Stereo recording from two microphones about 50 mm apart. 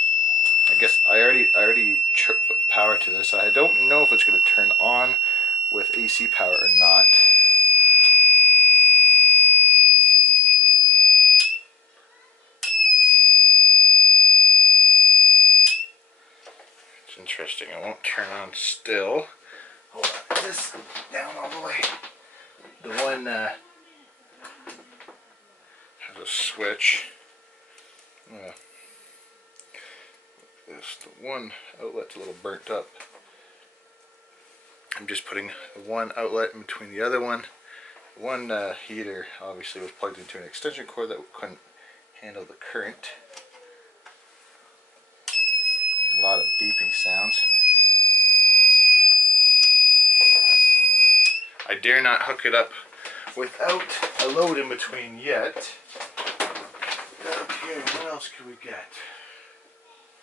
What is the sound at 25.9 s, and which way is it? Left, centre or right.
Speech, centre.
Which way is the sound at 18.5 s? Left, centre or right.
Left.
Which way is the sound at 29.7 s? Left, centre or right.
Centre.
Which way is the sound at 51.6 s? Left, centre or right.
Centre.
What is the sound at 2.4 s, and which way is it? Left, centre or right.
Speech, left.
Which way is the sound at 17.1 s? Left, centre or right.
Centre.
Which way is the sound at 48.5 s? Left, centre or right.
Centre.